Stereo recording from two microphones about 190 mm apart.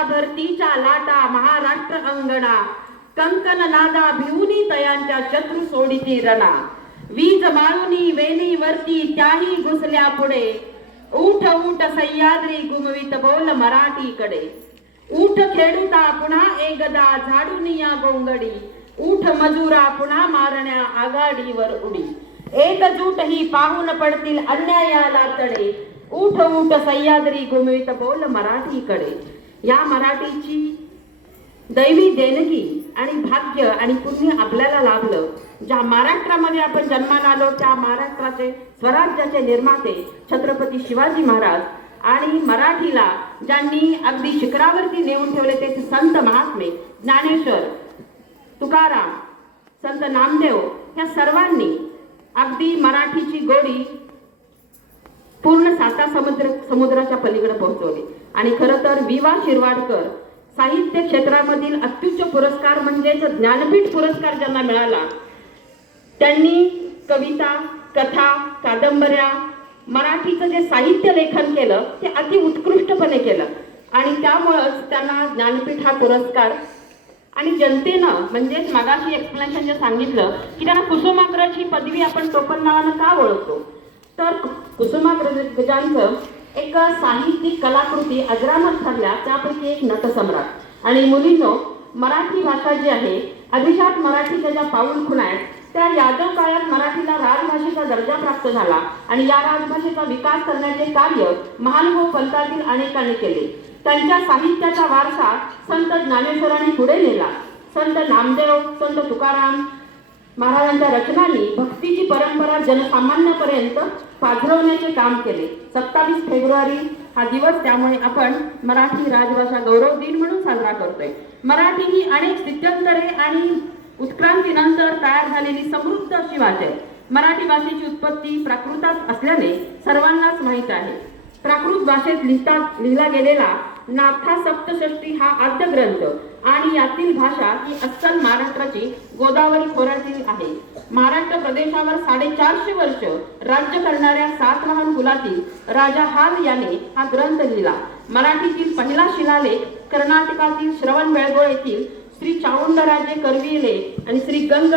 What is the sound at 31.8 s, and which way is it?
A woman's voice, 50° right (ahead or behind).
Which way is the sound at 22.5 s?
15° right (ahead or behind).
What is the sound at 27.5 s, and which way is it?
A woman's voice, 60° right (ahead or behind).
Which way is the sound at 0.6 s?
55° right (ahead or behind).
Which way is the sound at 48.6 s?
50° right (ahead or behind).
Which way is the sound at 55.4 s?
50° right (ahead or behind).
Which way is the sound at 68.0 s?
40° right (ahead or behind).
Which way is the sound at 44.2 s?
45° right (ahead or behind).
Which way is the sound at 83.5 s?
20° right (ahead or behind).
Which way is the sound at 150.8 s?
55° right (ahead or behind).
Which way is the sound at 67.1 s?
45° right (ahead or behind).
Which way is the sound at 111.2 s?
30° right (ahead or behind).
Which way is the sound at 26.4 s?
20° right (ahead or behind).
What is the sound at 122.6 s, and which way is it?
A woman's voice, 60° right (ahead or behind).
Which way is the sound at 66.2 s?
45° right (ahead or behind).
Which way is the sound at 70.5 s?
45° right (ahead or behind).